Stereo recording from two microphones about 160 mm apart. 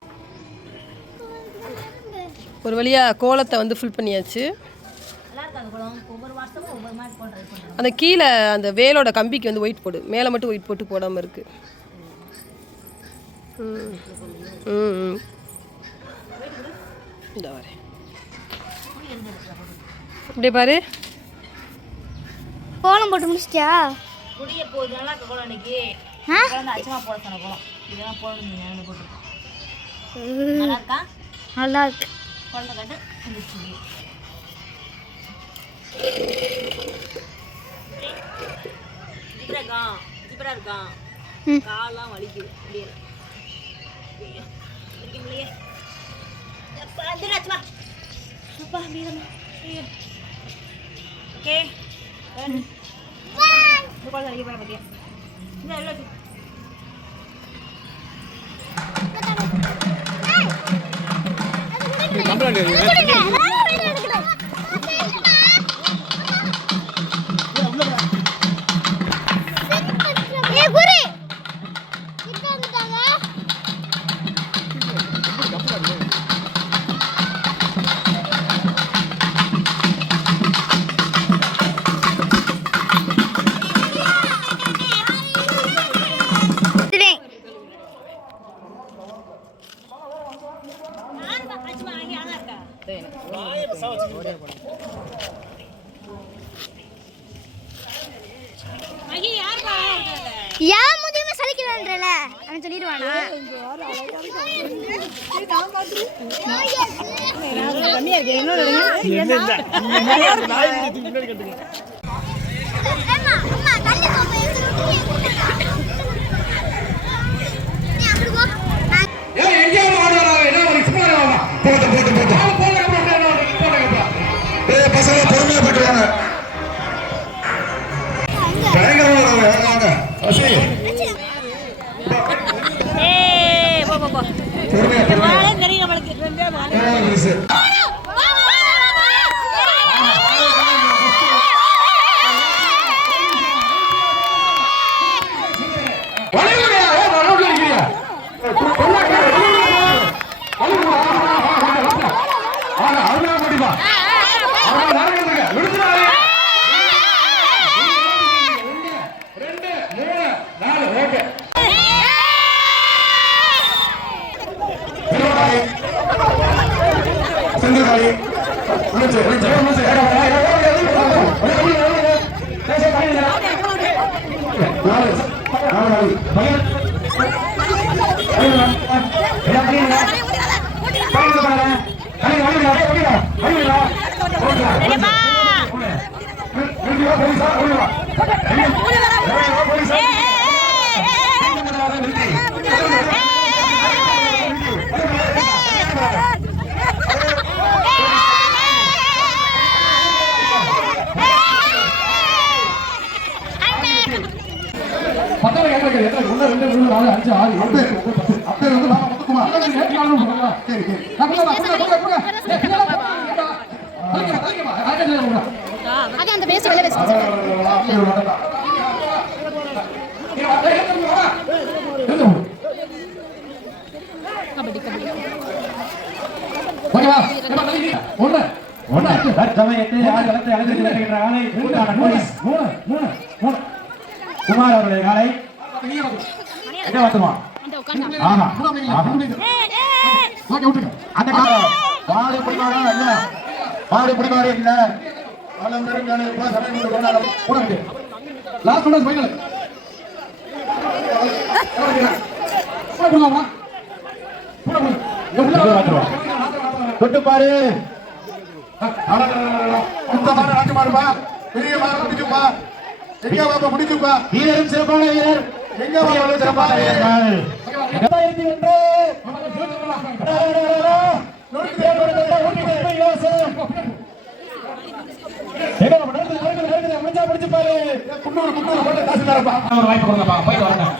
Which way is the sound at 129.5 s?
90° right.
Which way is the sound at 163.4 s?
Centre (ahead or behind).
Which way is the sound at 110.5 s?
15° left (ahead or behind).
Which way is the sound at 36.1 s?
80° right.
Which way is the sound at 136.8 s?
90° right.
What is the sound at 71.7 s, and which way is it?
Music, 20° right (ahead or behind).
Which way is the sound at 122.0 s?
85° right.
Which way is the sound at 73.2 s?
30° right (ahead or behind).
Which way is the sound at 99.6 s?
20° right (ahead or behind).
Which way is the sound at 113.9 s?
20° left (ahead or behind).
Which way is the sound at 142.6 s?
10° right (ahead or behind).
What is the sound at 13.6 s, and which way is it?
Speech, 5° left (ahead or behind).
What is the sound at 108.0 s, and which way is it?
Speech, 20° left (ahead or behind).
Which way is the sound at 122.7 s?
65° right (ahead or behind).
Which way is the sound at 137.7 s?
45° right (ahead or behind).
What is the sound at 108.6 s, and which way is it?
A child's voice, 20° right (ahead or behind).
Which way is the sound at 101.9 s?
10° right (ahead or behind).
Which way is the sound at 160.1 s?
80° right.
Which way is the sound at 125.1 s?
40° right (ahead or behind).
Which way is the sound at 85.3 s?
20° left (ahead or behind).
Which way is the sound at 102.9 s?
Centre (ahead or behind).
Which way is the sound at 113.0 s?
15° right (ahead or behind).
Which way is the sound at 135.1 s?
25° right (ahead or behind).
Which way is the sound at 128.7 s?
65° right (ahead or behind).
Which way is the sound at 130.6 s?
45° right (ahead or behind).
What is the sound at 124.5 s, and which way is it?
Music, 90° right.